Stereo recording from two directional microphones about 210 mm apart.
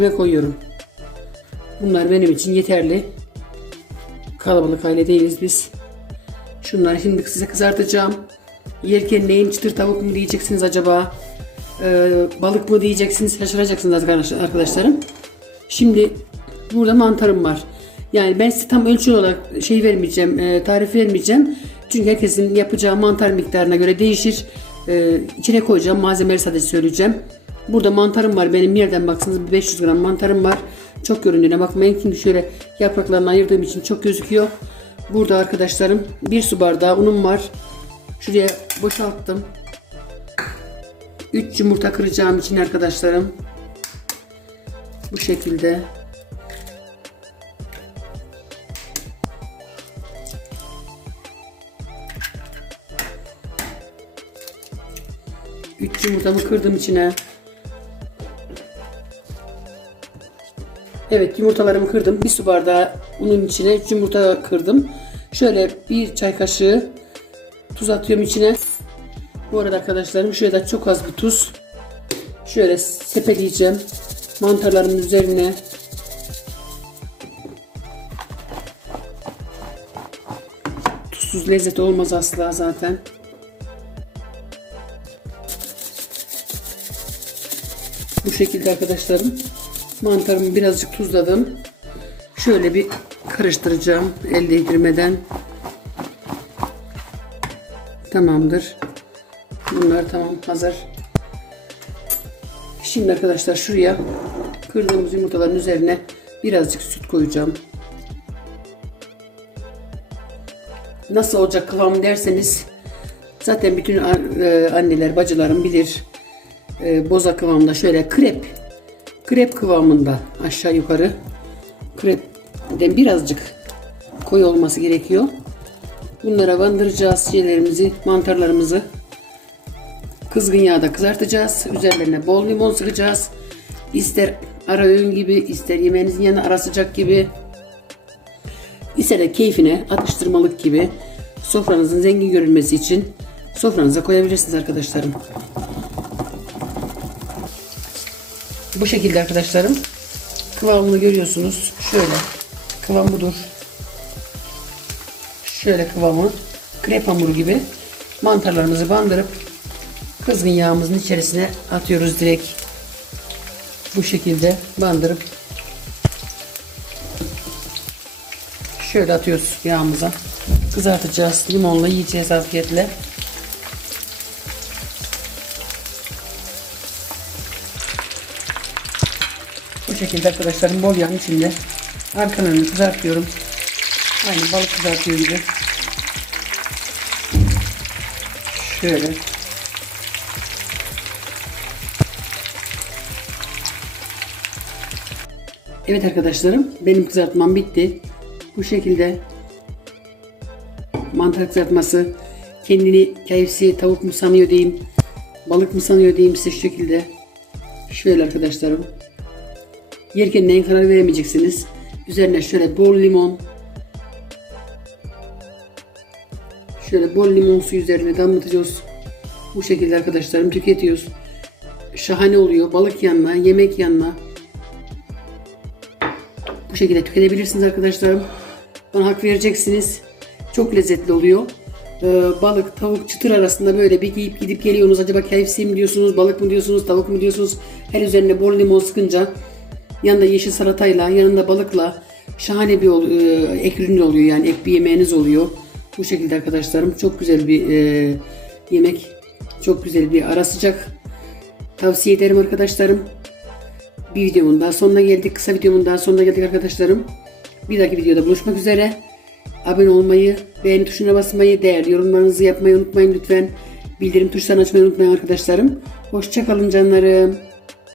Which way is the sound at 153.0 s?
40° right (ahead or behind).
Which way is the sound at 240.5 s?
40° left (ahead or behind).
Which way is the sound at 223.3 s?
45° left (ahead or behind).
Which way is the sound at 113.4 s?
45° left (ahead or behind).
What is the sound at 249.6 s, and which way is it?
Speech, 40° left (ahead or behind).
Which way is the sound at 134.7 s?
35° left (ahead or behind).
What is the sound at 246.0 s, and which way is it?
Speech, 40° left (ahead or behind).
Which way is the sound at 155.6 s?
40° right (ahead or behind).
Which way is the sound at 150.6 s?
40° right (ahead or behind).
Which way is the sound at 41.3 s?
55° left (ahead or behind).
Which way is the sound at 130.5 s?
35° left (ahead or behind).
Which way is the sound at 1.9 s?
35° left (ahead or behind).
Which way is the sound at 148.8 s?
45° right (ahead or behind).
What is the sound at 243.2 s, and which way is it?
Speech, 40° left (ahead or behind).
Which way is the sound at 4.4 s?
25° left (ahead or behind).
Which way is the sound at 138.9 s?
30° left (ahead or behind).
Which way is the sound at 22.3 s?
30° left (ahead or behind).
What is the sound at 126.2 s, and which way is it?
Speech, 25° left (ahead or behind).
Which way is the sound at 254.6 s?
40° left (ahead or behind).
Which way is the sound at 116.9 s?
45° left (ahead or behind).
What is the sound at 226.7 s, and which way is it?
Speech, 45° left (ahead or behind).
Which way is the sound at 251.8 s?
40° left (ahead or behind).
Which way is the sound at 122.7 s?
25° left (ahead or behind).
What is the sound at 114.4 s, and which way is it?
Speech, 35° left (ahead or behind).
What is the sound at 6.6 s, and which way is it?
A woman's voice, 45° left (ahead or behind).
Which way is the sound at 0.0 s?
30° left (ahead or behind).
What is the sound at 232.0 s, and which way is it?
Speech, 40° left (ahead or behind).